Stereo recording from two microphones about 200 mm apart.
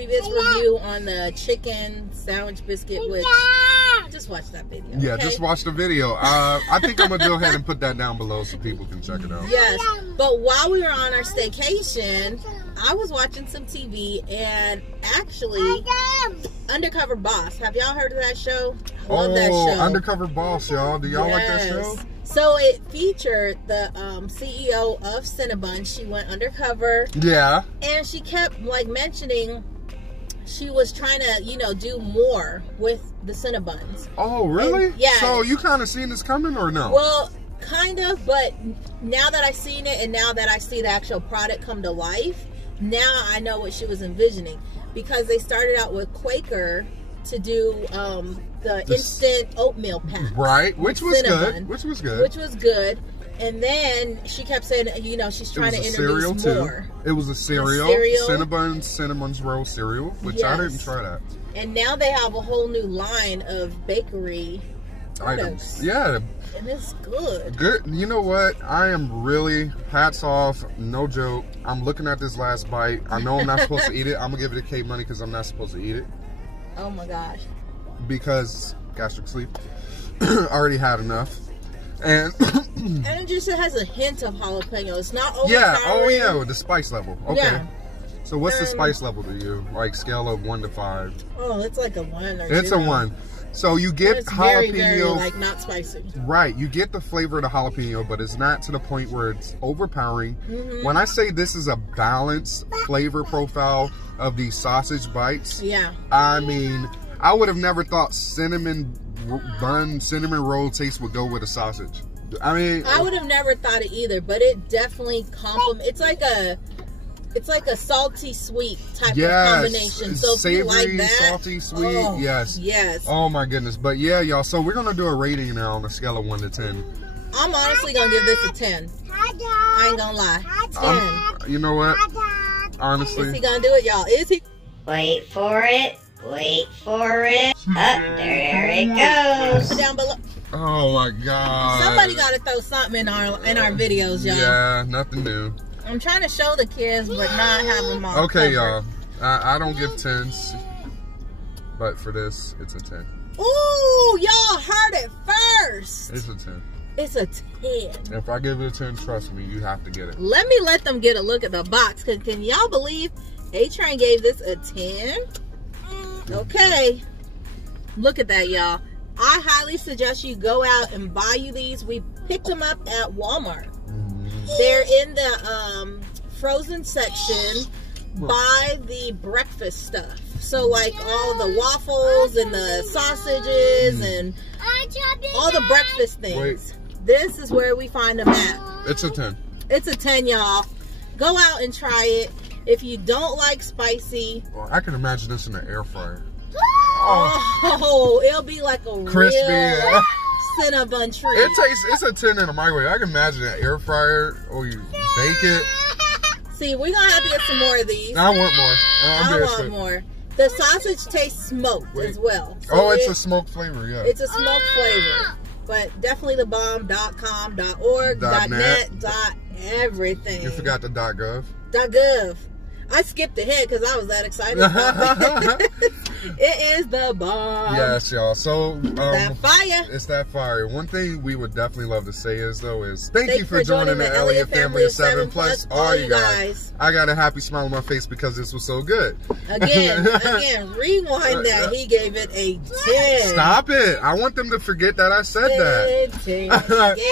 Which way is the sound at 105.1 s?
10° left (ahead or behind).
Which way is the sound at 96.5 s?
10° left (ahead or behind).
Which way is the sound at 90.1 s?
10° left (ahead or behind).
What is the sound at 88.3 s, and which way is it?
Speech, 10° left (ahead or behind).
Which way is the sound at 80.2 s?
15° left (ahead or behind).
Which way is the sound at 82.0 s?
15° left (ahead or behind).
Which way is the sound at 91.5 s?
30° right (ahead or behind).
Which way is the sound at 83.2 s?
35° right (ahead or behind).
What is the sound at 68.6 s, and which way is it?
Speech, 15° left (ahead or behind).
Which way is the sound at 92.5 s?
15° left (ahead or behind).